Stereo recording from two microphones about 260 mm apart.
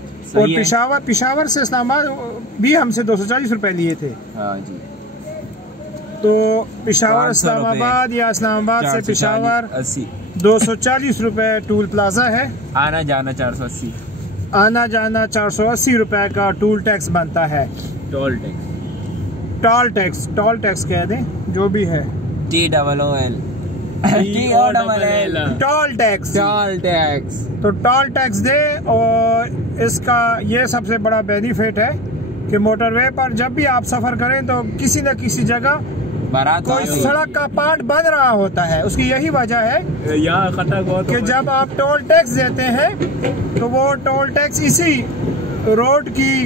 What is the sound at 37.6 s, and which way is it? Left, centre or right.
Speech, centre.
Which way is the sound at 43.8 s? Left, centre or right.
Centre.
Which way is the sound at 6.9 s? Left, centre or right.
Centre.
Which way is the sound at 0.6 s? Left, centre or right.
Centre.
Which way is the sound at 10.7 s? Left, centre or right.
Centre.